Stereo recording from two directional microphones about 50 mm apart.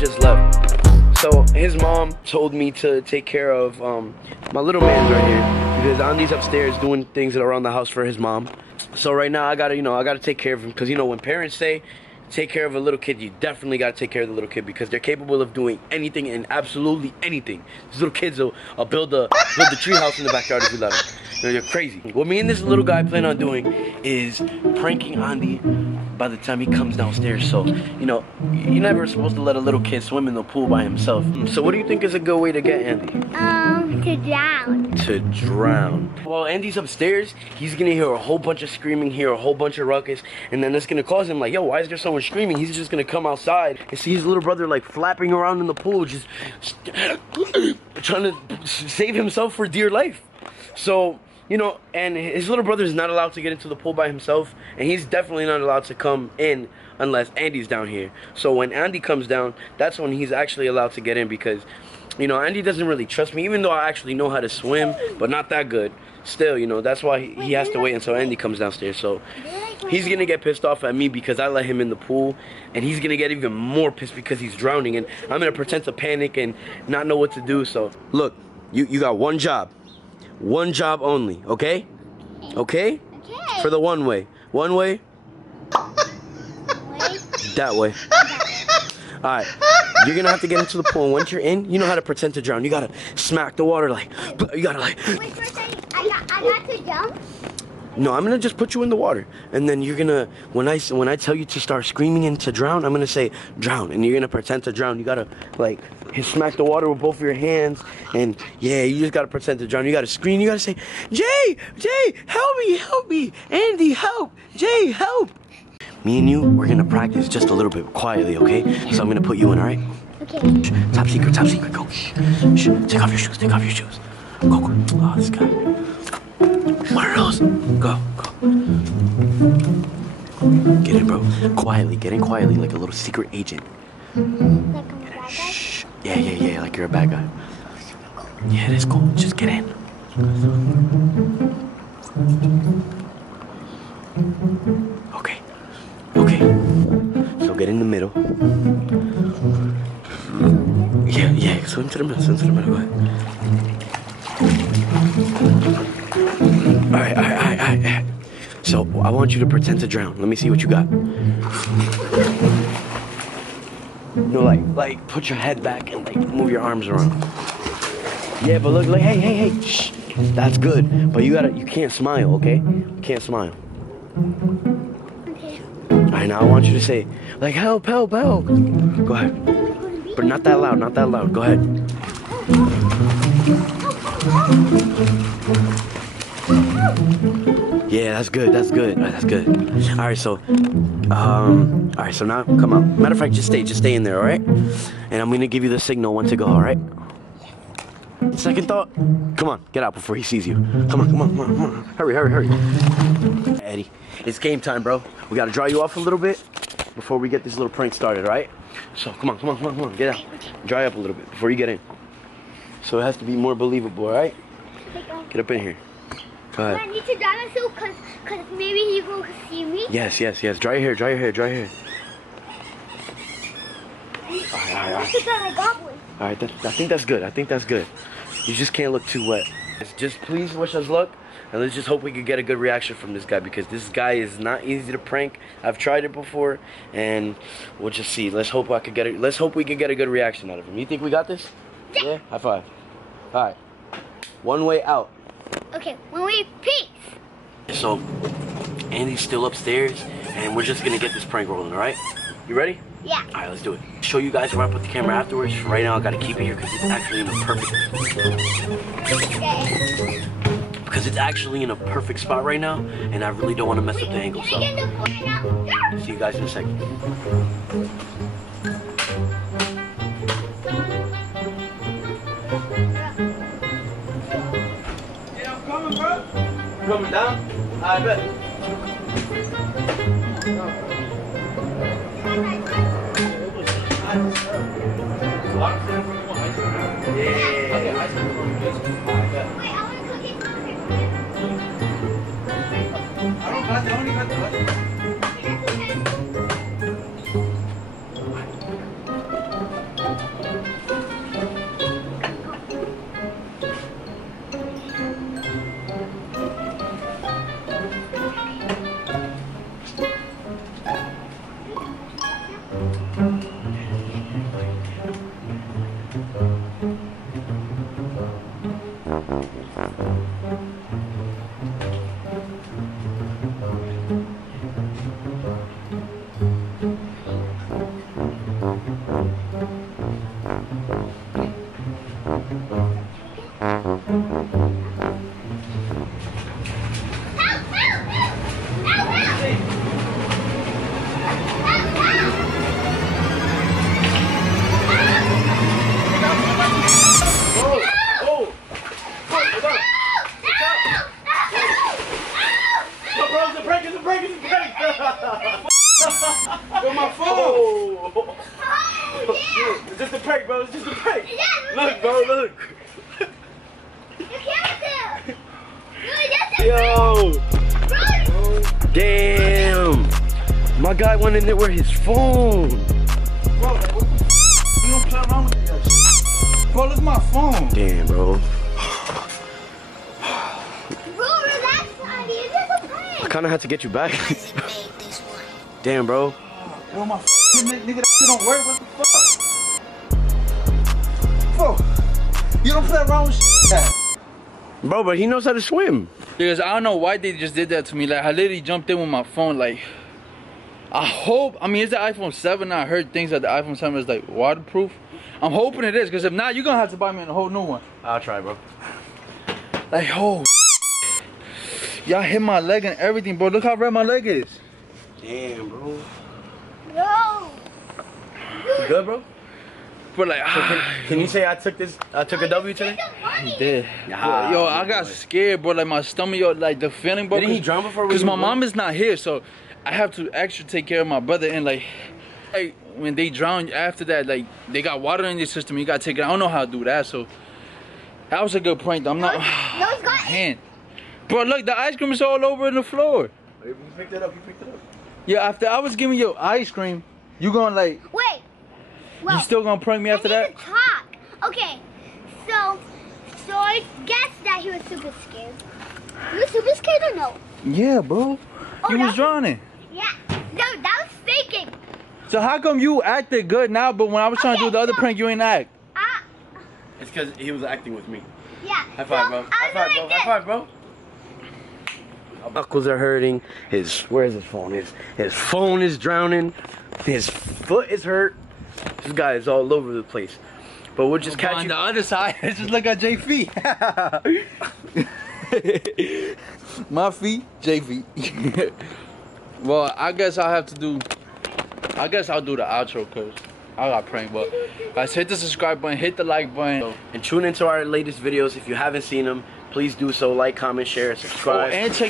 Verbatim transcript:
just left. So his mom told me to take care of um, my little man's right here because Andy's upstairs doing things around the house for his mom. So right now I gotta, you know, I gotta take care of him because you know when parents say take care of a little kid, you definitely gotta take care of the little kid because they're capable of doing anything and absolutely anything. These little kids will, will build a build a tree house in the backyard if you let them. They're, they're crazy. What me and this little guy plan on doing is pranking Andy by the time he comes downstairs. So, you know, you're never supposed to let a little kid swim in the pool by himself. So what do you think is a good way to get Andy? Um, to drown. To drown. While Andy's upstairs, he's gonna hear a whole bunch of screaming, hear a whole bunch of ruckus, and then that's gonna cause him like, yo, why is there someone screaming? He's just gonna come outside and see his little brother like flapping around in the pool, just trying to save himself for dear life. So, you know, and his little brother is not allowed to get into the pool by himself, and he's definitely not allowed to come in unless Andy's down here. So when Andy comes down, that's when he's actually allowed to get in because, you know, Andy doesn't really trust me, even though I actually know how to swim, but not that good. Still, you know, that's why he, he has to wait until Andy comes downstairs. So he's gonna get pissed off at me because I let him in the pool, and he's gonna get even more pissed because he's drowning, and I'm gonna pretend to panic and not know what to do. So look, you you got one job. One job only, okay? Okay? Okay. For the one way. One way? Way? That way. Alright. You're gonna have to get into the pool, and once you're in, you know how to pretend to drown. You gotta smack the water like, you gotta like. Wait, first I, I, got, I got to jump? No, I'm gonna just put you in the water, and then you're gonna, when I when I tell you to start screaming and to drown, I'm gonna say drown, and you're gonna pretend to drown. You gotta like smack the water with both of your hands, and yeah, you just gotta pretend to drown. You gotta scream. You gotta say, Jay, Jay, help me, help me, Andy, help, Jay, help. Me and you, we're gonna practice just a little bit quietly, okay? So I'm gonna put you in, all right? Okay. Shh, top secret, top secret, go. Shh, shh. Take off your shoes, take off your shoes. Go, go. Oh, this guy. One of those. Go, go. Get in, bro. Quietly, get in quietly, like a little secret agent. Like I'm a bad guy? Shh. Yeah, yeah, yeah, like you're a bad guy. Yeah, it is cool. Just get in. Okay. Okay. So get in the middle. Yeah, yeah, swim to the middle, swim to the middle, go ahead. Alright, alright, alright, alright. So, I want you to pretend to drown. Let me see what you got. No, like, like, put your head back and, like, move your arms around. Yeah, but look, like, hey, hey, hey, shh. That's good. But you gotta, you can't smile, okay? You can't smile. Okay. Alright, now I want you to say, like, help, help, help. Go ahead. But not that loud, not that loud. Go ahead. Yeah, that's good, that's good, right, that's good. Alright, so, um, alright, so now, come on. Matter of fact, just stay, just stay in there, alright? And I'm gonna give you the signal when to go, alright? Second thought, come on, get out before he sees you. Come on, come on, come on, come on. Hurry, hurry, hurry. Eddie, it's game time, bro. We gotta dry you off a little bit before we get this little prank started, alright? So, come on, come on, come on, come on, get out. Dry up a little bit before you get in. So it has to be more believable, alright? Get up in here. Go ahead. I need to dry myself because cause maybe he will see me. Yes, yes, yes. Dry your hair, dry your hair, dry your hair. Alright, alright, alright. Alright, that, I think that's good. I think that's good. You just can't look too wet. Just please wish us luck, and let's just hope we can get a good reaction from this guy because this guy is not easy to prank. I've tried it before, and we'll just see. Let's hope I could get it. Let's hope we can get a good reaction out of him. You think we got this? Yeah. Yeah? High five. All right. One way out. Okay. One way. Peace. So, Andy's still upstairs, and we're just gonna get this prank rolling. All right. You ready? Yeah. All right, let's do it. Show you guys where I put the camera afterwards. Right now, I gotta keep it here because it's actually in a perfect. Okay. Because it's actually in a perfect spot right now, and I really don't want to mess up the angle. So, see you guys in a second. Yeah, I'm coming, bro. Coming down? I bet. With my phone! Oh. Oh, it's just a prank, bro. It's just a prank. Yeah, look, bro, look. The camera's there. Yo! Bro. Damn! My guy went in there with his phone. Bro, like, what the f? You don't play around with that shit. Bro, look at my phone. Damn, bro. Bro, relax, honey. It's just a prank. I kind of had to get you back. Damn, bro. Bro, my f***ing nigga, that shit don't work. What the fuck? Bro, you don't play around with shit. Bro, but he knows how to swim. Because I don't know why they just did that to me. Like, I literally jumped in with my phone. Like, I hope, I mean, it's the iPhone seven. I heard things that the iPhone seven is like waterproof. I'm hoping it is, because if not, you're going to have to buy me a whole new one. I'll try, bro. Like, oh, y'all hit my leg and everything, bro. Look how red my leg is. Damn, bro. No. You good, bro? But like, so can, can you say I took this? I took a W today. He did. Nah, yo, I got boy. scared, bro. Like my stomach, yo, like the feeling, bro. Didn't he drown before? Because my mom is not here, so I have to extra take care of my brother. And like, like when they drown after that, like they got water in your system, you gotta take it. I don't know how to do that, so that was a good prank. I'm not. No, it's got hand. Bro, look, the ice cream is all over in the floor. You picked it up. You picked it up. Yeah, after I was giving you ice cream, you gonna like wait. Well, you still gonna prank me after I need that? To talk. Okay, so so I guess that he was super scared. You were super scared or no? Yeah, bro. Oh, he was drowning. Yeah, no, that was faking. So how come you acted good now, but when I was trying okay, to do the other so, prank, you ain't act? Uh, it's because he was acting with me. Yeah. High five, so, bro. High five, bro. Like High five, bro. Knuckles are hurting. His where's his phone? His his phone is drowning. His foot is hurt. This guy is all over the place. But we'll just catch you on the other side. Just look at J feet. My feet, J feet. Well, I guess I'll have to do. I guess I'll do the outro because I got pranked. But guys, hit the subscribe button, hit the like button, and tune into our latest videos. If you haven't seen them, please do so. Like, comment, share, subscribe. Oh, and check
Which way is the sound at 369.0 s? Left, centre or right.
Centre.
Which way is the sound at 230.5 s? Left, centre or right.
Right.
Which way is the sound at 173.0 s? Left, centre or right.
Left.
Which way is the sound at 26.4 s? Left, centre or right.
Left.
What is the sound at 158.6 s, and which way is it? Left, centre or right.
Speech, centre.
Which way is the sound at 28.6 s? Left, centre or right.
Centre.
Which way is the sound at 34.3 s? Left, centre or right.
Centre.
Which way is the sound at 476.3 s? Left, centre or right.
Right.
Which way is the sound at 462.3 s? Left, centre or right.
Right.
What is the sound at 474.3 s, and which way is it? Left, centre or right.
Speech, right.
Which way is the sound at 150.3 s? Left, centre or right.
Right.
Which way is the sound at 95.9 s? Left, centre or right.
Left.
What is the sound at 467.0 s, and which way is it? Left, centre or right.
A man's voice, left.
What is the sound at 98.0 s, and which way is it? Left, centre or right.
Speech, centre.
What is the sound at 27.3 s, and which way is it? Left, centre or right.
Speech, centre.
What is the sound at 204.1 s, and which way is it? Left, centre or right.
Speech, centre.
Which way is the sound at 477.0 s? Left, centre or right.
Right.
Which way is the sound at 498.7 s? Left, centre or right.
Centre.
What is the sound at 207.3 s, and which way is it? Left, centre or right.
Speech, left.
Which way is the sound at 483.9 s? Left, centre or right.
Left.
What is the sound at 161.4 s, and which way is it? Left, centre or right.
Speech, centre.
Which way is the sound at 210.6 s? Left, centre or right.
Left.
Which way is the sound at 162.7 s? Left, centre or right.
Left.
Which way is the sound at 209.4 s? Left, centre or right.
Centre.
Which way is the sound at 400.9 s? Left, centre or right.
Centre.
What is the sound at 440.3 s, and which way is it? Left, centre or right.
A child's voice, centre.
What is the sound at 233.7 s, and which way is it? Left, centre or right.
A child's voice, centre.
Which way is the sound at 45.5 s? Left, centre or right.
Left.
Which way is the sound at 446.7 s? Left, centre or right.
Left.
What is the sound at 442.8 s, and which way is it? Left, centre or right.
Speech, left.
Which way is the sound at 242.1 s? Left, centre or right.
Right.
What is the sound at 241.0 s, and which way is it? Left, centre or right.
Speech, right.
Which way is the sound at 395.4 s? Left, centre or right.
Left.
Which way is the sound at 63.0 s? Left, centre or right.
Centre.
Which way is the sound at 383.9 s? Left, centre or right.
Centre.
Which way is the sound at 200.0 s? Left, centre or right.
Centre.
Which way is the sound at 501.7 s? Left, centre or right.
Left.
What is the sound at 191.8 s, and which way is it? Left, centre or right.
A man's voice, right.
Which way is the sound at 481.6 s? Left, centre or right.
Left.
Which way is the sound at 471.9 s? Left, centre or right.
Right.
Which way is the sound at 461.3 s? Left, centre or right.
Centre.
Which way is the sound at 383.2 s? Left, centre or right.
Left.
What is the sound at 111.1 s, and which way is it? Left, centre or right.
A man's voice, centre.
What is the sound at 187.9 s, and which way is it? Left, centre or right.
Speech, centre.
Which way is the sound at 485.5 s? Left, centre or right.
Centre.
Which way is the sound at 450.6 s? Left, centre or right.
Centre.